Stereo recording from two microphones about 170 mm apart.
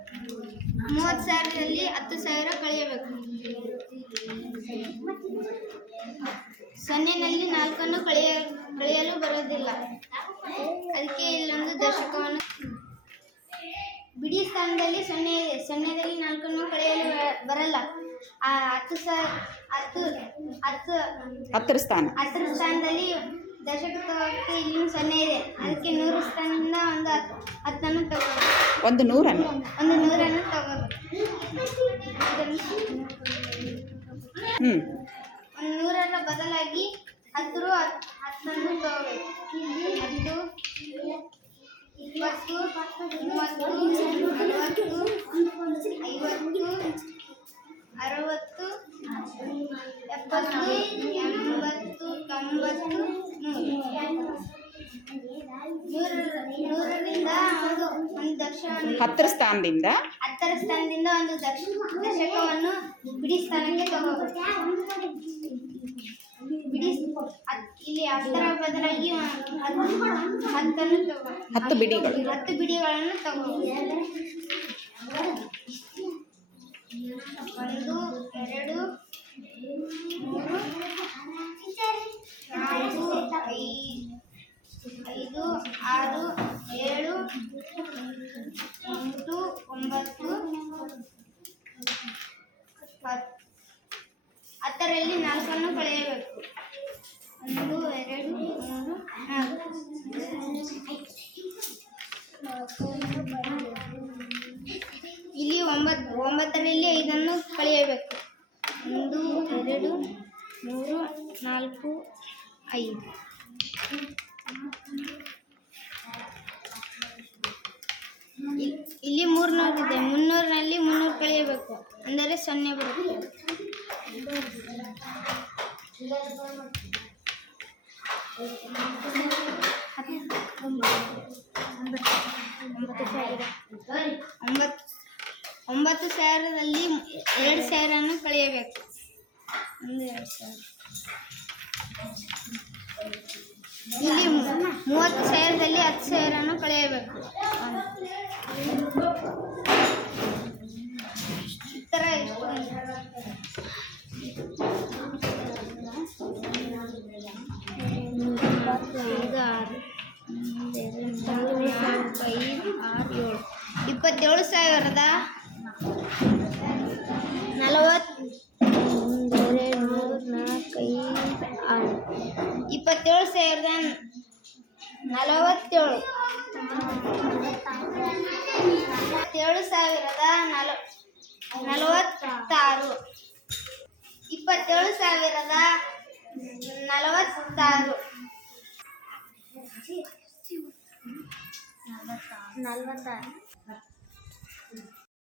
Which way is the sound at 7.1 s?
20° left (ahead or behind).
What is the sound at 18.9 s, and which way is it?
Hands, 15° left (ahead or behind).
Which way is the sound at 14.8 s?
20° left (ahead or behind).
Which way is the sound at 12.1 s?
30° left (ahead or behind).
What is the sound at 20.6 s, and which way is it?
Hands, 15° left (ahead or behind).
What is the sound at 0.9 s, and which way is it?
Hands, 15° left (ahead or behind).